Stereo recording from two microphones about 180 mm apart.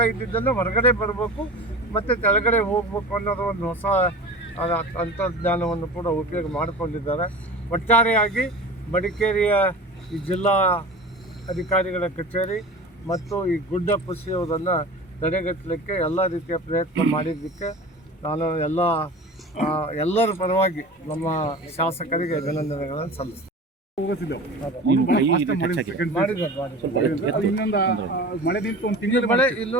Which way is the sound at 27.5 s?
65° left (ahead or behind).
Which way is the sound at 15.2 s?
40° left (ahead or behind).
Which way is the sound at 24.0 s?
70° left (ahead or behind).